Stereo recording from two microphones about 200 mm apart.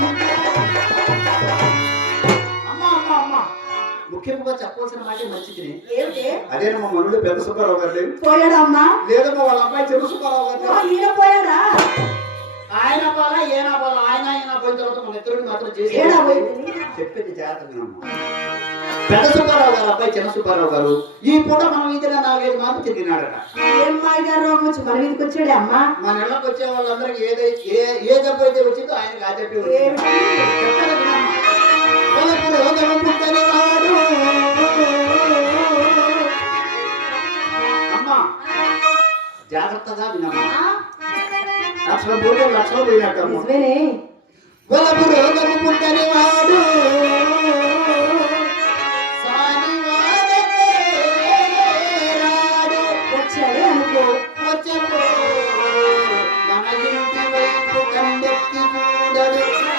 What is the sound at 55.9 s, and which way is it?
Music, 45° right (ahead or behind).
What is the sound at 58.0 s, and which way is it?
Music, 45° right (ahead or behind).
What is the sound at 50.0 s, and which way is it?
Music, 45° right (ahead or behind).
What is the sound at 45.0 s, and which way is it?
Music, 45° right (ahead or behind).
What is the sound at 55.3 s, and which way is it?
Music, 35° left (ahead or behind).